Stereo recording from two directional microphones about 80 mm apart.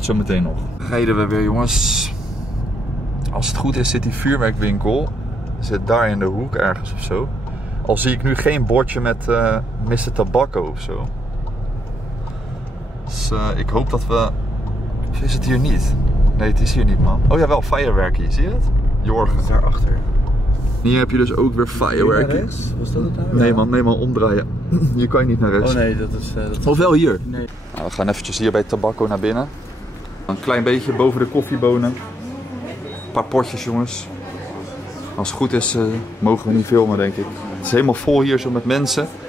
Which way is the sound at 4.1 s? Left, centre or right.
Right.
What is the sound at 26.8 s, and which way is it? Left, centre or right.
Speech, centre.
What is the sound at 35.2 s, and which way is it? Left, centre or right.
Speech, centre.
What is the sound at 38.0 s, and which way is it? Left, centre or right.
Speech, centre.